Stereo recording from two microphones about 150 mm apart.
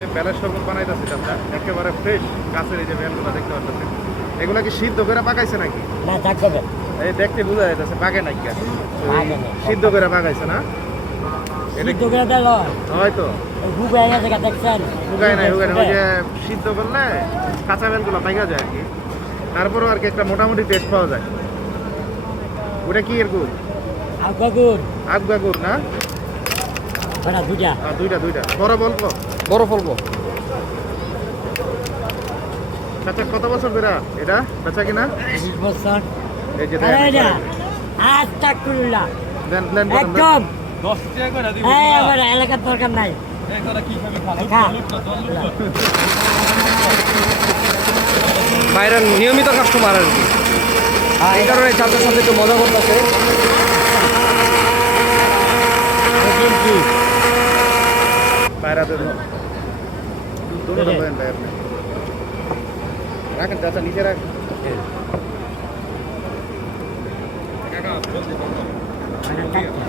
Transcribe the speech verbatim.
বেলের শরবত বানাইতেছি আমরা একেবারে ফ্রেশ গাছের এই যে বেলগুলো দেখতে পাচ্ছেন এগুলা কি সিদ্ধ করে পাকাইছে নাকি না কাঁচা বেল এই দেখতে বোঝা যাচ্ছে পাকে নাই কি সিদ্ধ করে পাকাইছে না এটা সিদ্ধ করে দাও হয়তো গুগাই না জায়গা দেখছেন গুগাই না গুগাই ওই যে সিদ্ধ করলে কাঁচা বেলগুলো পাকা যায় আর কি তারপরও আর কি একটা মোটামুটি টেস্ট পাওয়া যায় ওটা কি এর গুড় আগুয়া গুড় আগুয়া গুড় না বড় দুইটা হ্যাঁ দুইটা দুইটা বড় বলবো বড় বলবো আচ্ছা কত বছর ধরে এটা বেচা কিনা বিশ বছর এই যে এটা আস্তাগফিরুল্লাহ দেন দেন একদম দশ টাকা করে দিবি এই আমার এলাকার দরকার নাই এই তোরা কি খাবি ভাইরাল নিয়মিত কাস্টমার আর কি হ্যাঁ এই কারণে চাচার সাথে একটু মজা করতেছে বাইরাতে दोनों डब्बे हैं टायर में रख चाचा नीचे रख काका बोल दे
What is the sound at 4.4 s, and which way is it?
Speech, 25° left (ahead or behind).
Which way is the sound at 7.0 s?
10° left (ahead or behind).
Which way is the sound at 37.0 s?
55° left (ahead or behind).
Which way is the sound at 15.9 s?
15° right (ahead or behind).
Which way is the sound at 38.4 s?
30° left (ahead or behind).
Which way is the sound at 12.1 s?
35° left (ahead or behind).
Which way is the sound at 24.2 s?
50° left (ahead or behind).